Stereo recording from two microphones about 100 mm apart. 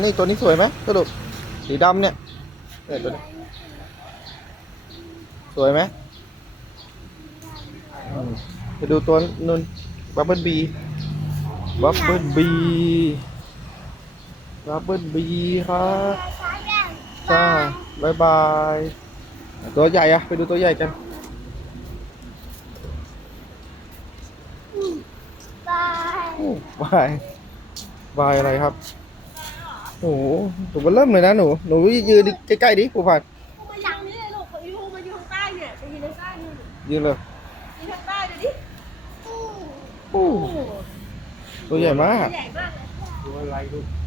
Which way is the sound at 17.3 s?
30° left (ahead or behind).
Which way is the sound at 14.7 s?
25° left (ahead or behind).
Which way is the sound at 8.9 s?
65° left (ahead or behind).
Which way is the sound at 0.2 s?
45° left (ahead or behind).